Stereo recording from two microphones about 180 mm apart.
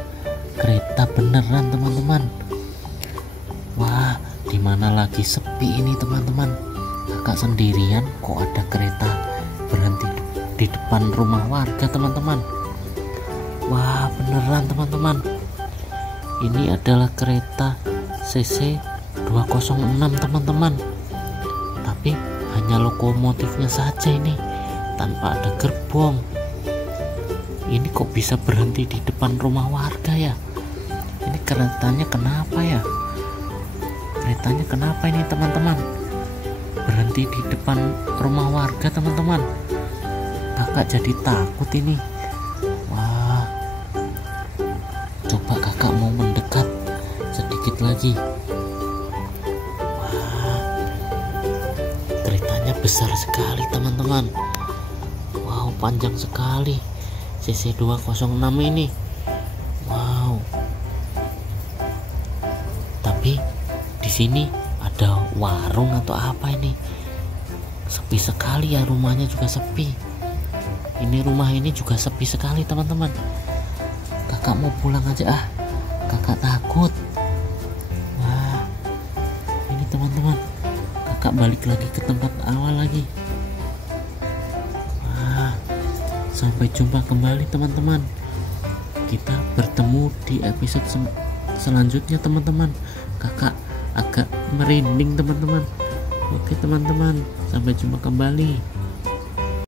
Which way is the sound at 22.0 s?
Centre (ahead or behind).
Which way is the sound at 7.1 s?
20° left (ahead or behind).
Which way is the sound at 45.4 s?
25° left (ahead or behind).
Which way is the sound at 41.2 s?
15° left (ahead or behind).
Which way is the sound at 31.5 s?
5° left (ahead or behind).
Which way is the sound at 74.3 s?
25° left (ahead or behind).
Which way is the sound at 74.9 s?
30° left (ahead or behind).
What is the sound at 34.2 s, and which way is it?
Speech, 10° left (ahead or behind).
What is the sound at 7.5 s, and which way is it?
Speech, 20° left (ahead or behind).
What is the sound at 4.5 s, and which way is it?
Speech, 25° left (ahead or behind).